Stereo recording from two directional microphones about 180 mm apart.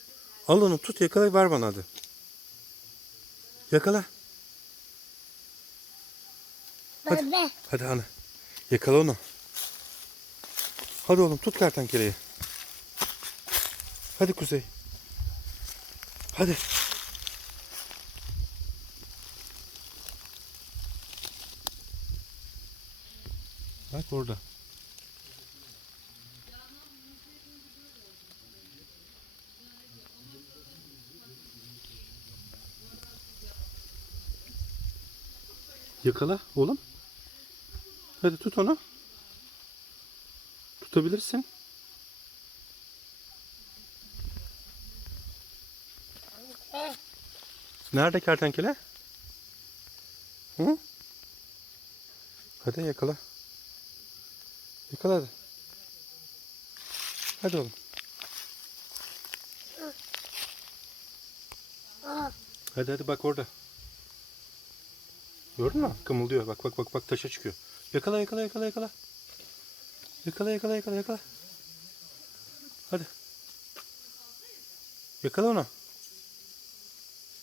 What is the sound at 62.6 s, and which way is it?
Cricket, 5° right (ahead or behind).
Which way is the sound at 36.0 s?
25° right (ahead or behind).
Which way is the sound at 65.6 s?
5° right (ahead or behind).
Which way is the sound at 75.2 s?
10° right (ahead or behind).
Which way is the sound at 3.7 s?
15° right (ahead or behind).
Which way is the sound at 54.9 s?
15° right (ahead or behind).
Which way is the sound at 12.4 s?
5° left (ahead or behind).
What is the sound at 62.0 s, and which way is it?
Wild animals, 20° right (ahead or behind).